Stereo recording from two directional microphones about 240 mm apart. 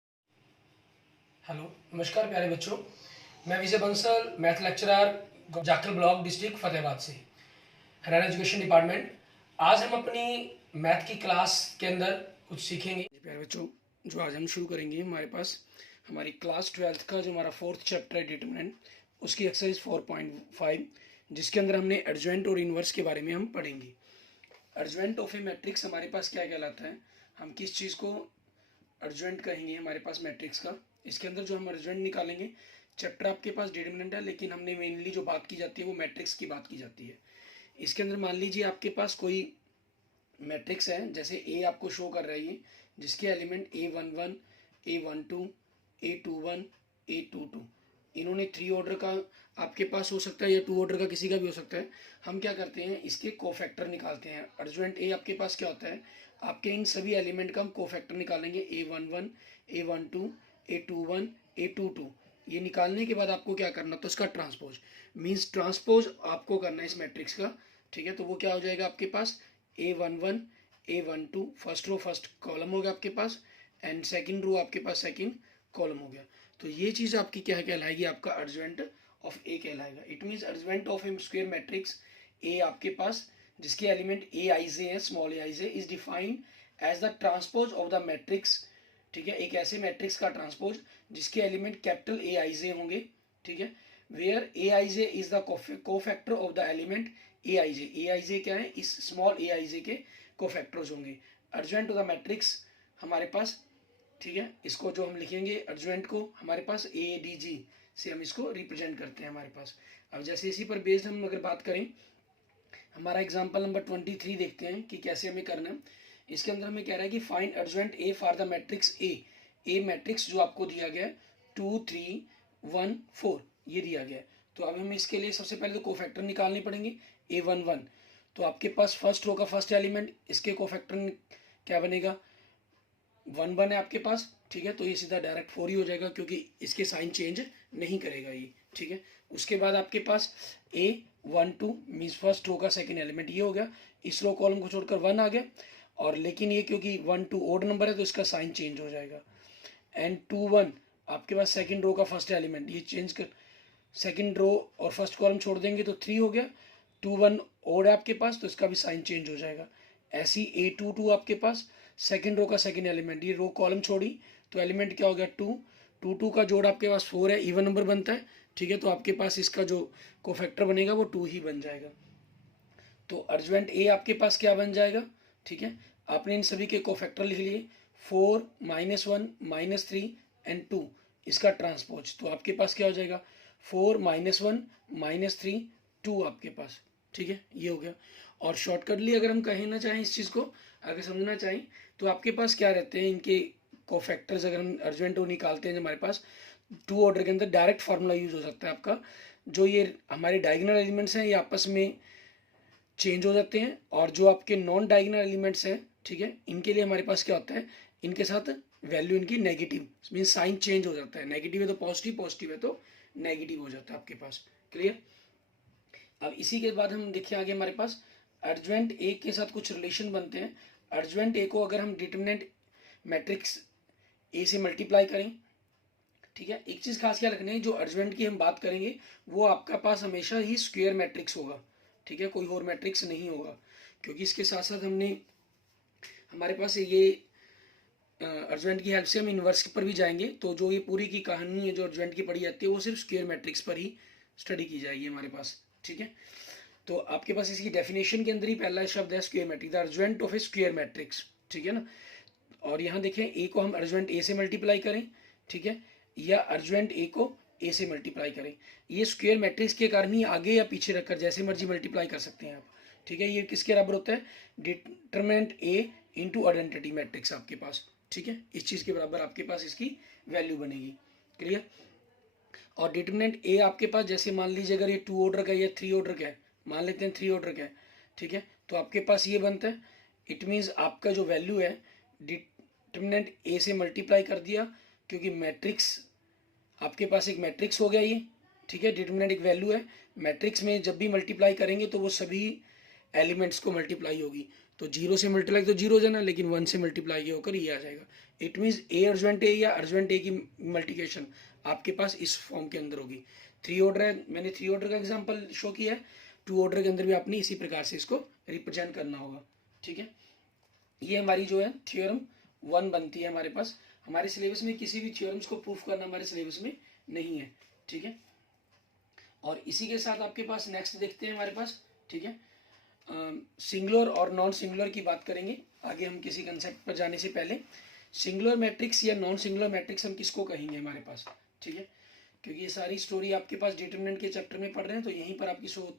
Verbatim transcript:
Hello, नमस्कार प्यारे बच्चों, मैं विजय Bansal, math lecturer, Jakhal block, district Fatehabad से, हरियाणा एजुकेशन डिपार्टमेंट। आज हम अपनी मैथ की क्लास के अंदर कुछ सीखेंगे। प्यारे बच्चों, जो आज हम शुरू करेंगे, हमारे पास हमारी क्लास ट्वेल्थ का जो हमारा फोर्थ चैप्टर है डिटरमिनेंट, उसकी एक्सरसाइज फोर पॉइंट फाइव, जिसके अंदर हमने एडजॉइंट और इन्वर्स के बारे में हम पढ़ेंगे। एडजॉइंट ऑफ ए मैट्रिक्स हमारे पास क्या कहलाता है, हम किस चीज़ को एडजॉइंट कहेंगे हमारे पास मैट्रिक्स का। इसके अंदर जो हम एडजॉइंट निकालेंगे, चैप्टर आपके पास डिटरमिनेंट है, लेकिन हमने मेनली जो बात की जाती है वो मैट्रिक्स की बात की जाती है। इसके अंदर मान लीजिए आपके पास कोई मैट्रिक्स है, जैसे ए आपको शो कर रही है, जिसके element A one one, A one two, A to one, A to to, इन्होंने थ्री ऑर्डर का आपके पास हो सकता है या टू ऑर्डर का किसी का भी हो सकता है। हम क्या करते हैं, इसके कोफैक्टर निकालते हैं। एडजॉइंट ए आपके पास क्या होता है, आपके इन सभी एलिमेंट का हम कोफैक्टर निकालेंगे, ए one one, A one two, A to one, A to to. ये निकालने के बाद आपको क्या करना, तो इसका ट्रांसपोज मींस ट्रांसपोज आपको करना है इस मैट्रिक्स का, ठीक है। तो वो क्या हो जाएगा आपके पास, ए वन वन, ए one two, first row first column हो गया आपके पास, एंड सेकंड रो आपके पास सेकंड कॉलम हो गया। तो ये चीज़ आपकी क्या कहलाएगी, आपका एडजॉइंट ऑफ ए कहलाएगा। It means adjoint of A square matrix A आपके पास, जिसके एलिमेंट ए आई जे है, small A I J, is defined as the transpose of the matrix, ठीक है। एक ऐसे मैट्रिक्स का ट्रांसपोज जिसके एलिमेंट कैपिटल ए आई जे होंगे, ठीक है, where A I J is the cofactor of the element ए आई जे। ए आई जे क्या है, इस स्मॉल ए आई जे के कोफैक्टर्स होंगे। एडजॉइंट ऑफ द मैट्रिक्स हमारे पास, ठीक है, इसको जो हम लिखेंगे एडजॉइंट को हमारे पास ए डी जी से हम इसको रिप्रेजेंट करते हैं हमारे पास। अब जैसे इसी पर बेस्ड हम अगर बात करें, हमारा एग्जांपल नंबर ट्वेंटी थ्री देखते हैं कि कैसे हमें करना है। इसके अंदर हमें कह रहा है कि find adjoint A for the matrix A. A matrix जो आपको दिया गया है टू थ्री वन फोर, ये दिया गया है। तो अब हमें इसके लिए सबसे पहले तो कोफैक्टर निकालने पड़ेंगे, ए वन वन। तो आपके पास फर्स्ट रो का फर्स्ट एलिमेंट, इसके कोफैक्टर क्या बनेगा, वन वन है आपके पास, ठीक है। तो ये सीधा डायरेक्ट फोर ही हो जाएगा, क्योंकि इसके साइन चेंज नहीं करेगा ये, ठीक है। उसके बाद आपके पास ए one two means first row का सेकंड एलिमेंट ये हो गया, इस रो कॉलम को छोड़कर वन आ गया, और लेकिन ये क्योंकि वन टू ओड नंबर है तो इसका साइन चेंज हो जाएगा। एंड टू वन आपके पास सेकंड रो का फर्स्ट एलिमेंट, ये चेंज कर सेकंड रो और फर्स्ट कॉलम छोड़ देंगे तो थ्री हो गया, टू वन ओड है आपके पास तो इसका भी साइन चेंज हो जाएगा। ऐसी ए टू टू आपके पास सेकंड रो का सेकंड एलिमेंट, ये रो कॉलम छोड़ी तो एलिमेंट क्या हो गया, टू, टू टू का जोड़ आपके पास फोर है, इवन नंबर बनता है, ठीक है। तो आपके पास इसका जो कोफैक्टर बनेगा वो टू ही बन जाएगा। तो अर्जुवेंट ए आपके पास क्या बन जाएगा, ठीक है, आपने इन सभी के कोफैक्टर लिख लिए, four minus one minus three and to, इसका ट्रांसपोज, तो आपके पास क्या हो जाएगा, four minus one minus three to आपके पास, ठीक है, ये हो गया। और शॉर्टकटली अगर हम कहना चाहें इस चीज़ को, अगर समझना चाहें तो आपके पास क्या रहते हैं इनके कोफैक्टर्स, अगर हम अर्जुवेंट ओ निकालते हैं हमारे पास टू ऑर्डर के अंदर डायरेक्ट फार्मूला यूज हो सकता है आपका, जो ये हमारे डायगोनल एलिमेंट्स हैं ये आपस में चेंज हो जाते हैं, और जो आपके नॉन डायगोनल एलिमेंट्स हैं, ठीक है, इनके लिए हमारे पास क्या होता है, इनके साथ वैल्यू इनकी नेगेटिव, मीन साइन चेंज हो जाता है, नेगेटिव है तो पॉजिटिव, पॉजिटिव है तो नेगेटिव हो जाता है आपके पास। क्लियर। अब इसी के बाद हम देखिए आगे हमारे पास अर्जुवेंट ए के साथ कुछ रिलेशन बनते हैं। अर्जुवेंट ए को अगर हम डिटरमिनेंट मैट्रिक्स ए से मल्टीप्लाई करें, ठीक है, एक चीज़ खास क्या रखनी है, जो अर्जुवेंट की हम बात करेंगे वो आपका पास हमेशा ही स्क्वायर मैट्रिक्स होगा, ठीक है, कोई और मैट्रिक्स नहीं होगा, क्योंकि इसके साथ साथ हमने हमारे पास ये अर्जुवेंट की हेल्प से हम इन्वर्स पर भी जाएंगे, तो जो ये पूरी की कहानी है जो अर्जुवेंट की पढ़ी जाती है वो सिर्फ स्क्वायर मैट्रिक्स पर ही स्टडी की जाएगी हमारे पास, ठीक है। तो आपके पास इसकी डेफिनेशन के अंदर ही पहला शब्द है square matrix, the अर्जुवेंट of A square matrix, ठीक है ना। और यहाँ देखें ए को हम अर्जुवेंट ए से मल्टीप्लाई करें, ठीक है, या अर्जुवेंट ए को ए से मल्टीप्लाई करें, ये स्क्वायर मैट्रिक्स के कारण ही आगे या पीछे रखकर जैसे मर्जी मल्टीप्लाई कर सकते हैं आप, ठीक है। ये किसके बराबर होता है, determinant A into identity matrix आपके पास, ठीक है, इस चीज़ के बराबर आपके पास इसकी वैल्यू बनेगी। क्लियर। और डिटरमिनेंट ए आपके पास जैसे मान लीजिए अगर ये टू ऑर्डर का या थ्री ऑर्डर का है, मान लेते हैं थ्री ऑर्डर का है, ठीक है, तो आपके पास ये बनता है, इट मीन्स आपका जो वैल्यू है डिटरमिनेंट ए से मल्टीप्लाई कर दिया, क्योंकि मैट्रिक्स आपके पास एक मैट्रिक्स हो गया ये, ठीक है, डिटरमिनेंट एक वैल्यू है, मैट्रिक्स में जब भी मल्टीप्लाई करेंगे तो वो सभी एलिमेंट्स को मल्टीप्लाई होगी, तो जीरो से मल्टीप्लाई तो जीरो जाना, लेकिन वन से मल्टीप्लाई होकर ये आ जाएगा। इट मीन्स ए अर्जुवेंट ए या अर्जुवेंट ए की मल्टीप्लिकेशन आपके पास इस फॉर्म के अंदर होगी। थ्री ऑर्डर है, मैंने थ्री ऑर्डर का एग्जांपल शो किया है, टू ऑर्डर के अंदर भी आपने इसी प्रकार से इसको रिप्रेजेंट करना होगा, ठीक है। ये हमारी जो है थ्योरम वन बनती है हमारे पास। हमारे सिलेबस में किसी भी थ्योरम्स को प्रूफ करना हमारे सिलेबस में नहीं है, ठीक है। और इसी के साथ आपके पास नेक्स्ट देखते हैं हमारे पास, ठीक है, सिंगुलर और नॉन सिंगुलर की बात करेंगे आगे हम किसी कंसेप्ट पर जाने से पहले। सिंगुलर मैट्रिक्स या नॉन सिंगुलर मैट्रिक्स हम किसको कहेंगे हमारे पास, ठीक है, क्योंकि ये सारी स्टोरी आपके पास डिटरमिनेंट के चैप्टर में पढ़ रहे हैं, तो यहीं पर आपकी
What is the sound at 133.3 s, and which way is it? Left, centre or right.
Speech, left.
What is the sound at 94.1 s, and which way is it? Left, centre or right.
Speech, left.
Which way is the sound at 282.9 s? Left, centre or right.
Left.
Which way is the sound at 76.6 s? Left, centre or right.
Left.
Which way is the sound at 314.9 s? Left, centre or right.
Left.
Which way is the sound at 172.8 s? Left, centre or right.
Left.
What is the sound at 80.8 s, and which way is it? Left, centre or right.
Speech, left.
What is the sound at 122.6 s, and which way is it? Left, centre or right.
A man's voice, left.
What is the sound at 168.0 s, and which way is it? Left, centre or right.
Speech, left.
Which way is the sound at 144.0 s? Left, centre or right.
Left.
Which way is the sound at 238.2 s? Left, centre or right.
Left.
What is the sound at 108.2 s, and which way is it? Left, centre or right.
Speech, left.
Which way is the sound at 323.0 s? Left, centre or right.
Left.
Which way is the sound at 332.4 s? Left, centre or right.
Left.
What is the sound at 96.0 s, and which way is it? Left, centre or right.
Speech, left.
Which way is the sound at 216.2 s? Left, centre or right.
Left.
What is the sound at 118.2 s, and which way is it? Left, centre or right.
Speech, left.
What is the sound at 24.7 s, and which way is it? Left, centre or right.
Speech, left.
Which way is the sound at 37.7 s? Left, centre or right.
Left.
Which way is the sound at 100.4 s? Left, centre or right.
Left.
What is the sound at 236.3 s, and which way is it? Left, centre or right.
Speech, left.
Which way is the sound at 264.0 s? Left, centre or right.
Left.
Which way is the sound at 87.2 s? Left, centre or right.
Left.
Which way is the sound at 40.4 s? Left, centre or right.
Left.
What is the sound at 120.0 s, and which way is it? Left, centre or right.
Speech, left.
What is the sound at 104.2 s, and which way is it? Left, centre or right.
Speech, left.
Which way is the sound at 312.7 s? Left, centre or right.
Left.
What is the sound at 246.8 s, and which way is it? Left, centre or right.
Speech, left.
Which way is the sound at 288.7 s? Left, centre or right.
Left.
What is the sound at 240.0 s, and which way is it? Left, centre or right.
Speech, left.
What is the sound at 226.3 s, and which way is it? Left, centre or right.
Speech, left.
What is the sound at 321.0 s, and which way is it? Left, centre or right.
Speech, left.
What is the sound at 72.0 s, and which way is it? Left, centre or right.
Speech, left.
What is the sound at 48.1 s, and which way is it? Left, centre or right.
Speech, left.